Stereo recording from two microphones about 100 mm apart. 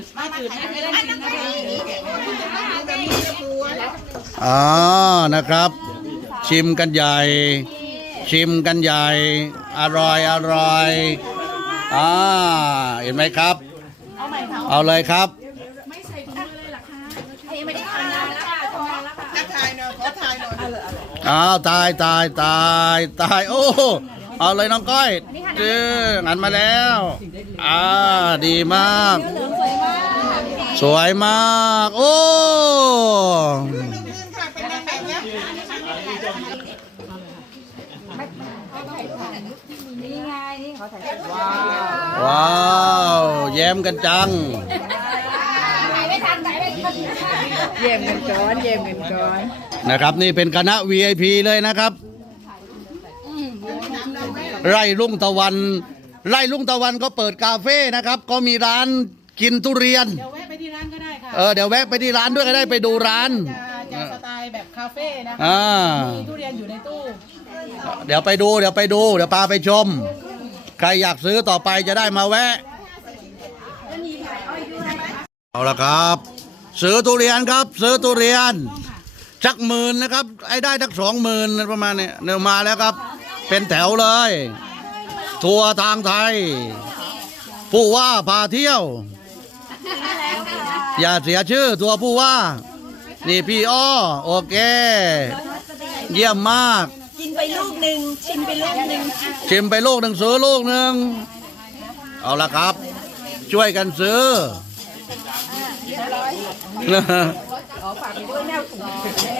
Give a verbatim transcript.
อ๋อนะครับชิมกันใหญ่ชิมกันใหญ่อร่อยอร่อยอ่าเห็นไหมครับเอาเลยครับไม่ใส่ถุงมือเลยหรอคะไม่ได้ทานแล้วค่ะทำงานแล้วค่ะถ่ายหน่อยขอถ่ายหน่อยอ้าวตายตายตายตายโอ้เอาเลยน้องก้อยจึงหันมาแล้วอ่าดีมากสวยมากโอ้ว้าวแย้มกันจังแย้มกันก้อนแย้มกันก้อนนะครับนี่เป็นคณะ วี ไอ พี เลยนะครับไร่รุ่งตะวันไร่รุ่งตะวันก็เปิดคาเฟ่นะครับก็มีร้านกินทุเรียนเดี๋ยวแวะไปที่ร้านก็ได้ค่ะเออเดี๋ยวแวะไปที่ร้านด้วยก็ได้ไปดูร้านจะสไตล์แบบคาเฟ่นะคะมีทุเรียนอยู่ในตู้เดี๋ยวไปดูเดี๋ยวไปดูเดี๋ยวพาไปชมใครอยากซื้อต่อไปจะได้มาแวะเอาละครับซื้อทุเรียนครับซื้อทุเรียนชักหมื่นนะครับไอ้ได้ทักสองหมื่นประมาณนี้เนี่ยมาแล้วครับเป็นแถวเลยทัวร์ทางไทยผู้ว่าพาเที่ยวอย่าเสียชื่อทัวร์ผู้ว่านี่พี่อ้อโอเคเยี่ยมมากกินไปลูกหนึ่งชิมไปลูกหนึ่งชิมไปลูกหนึ่งซื้อลูกหนึ่งเอาละครับช่วยกันซื้อ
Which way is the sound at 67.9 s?
15° right (ahead or behind).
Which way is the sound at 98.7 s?
10° right (ahead or behind).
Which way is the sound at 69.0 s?
30° right (ahead or behind).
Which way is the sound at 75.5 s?
10° right (ahead or behind).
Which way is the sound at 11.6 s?
5° left (ahead or behind).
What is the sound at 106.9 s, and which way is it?
A man's voice, 15° right (ahead or behind).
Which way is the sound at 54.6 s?
15° right (ahead or behind).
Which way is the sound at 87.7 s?
10° right (ahead or behind).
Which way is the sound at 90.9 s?
15° right (ahead or behind).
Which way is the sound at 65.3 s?
10° right (ahead or behind).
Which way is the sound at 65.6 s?
10° right (ahead or behind).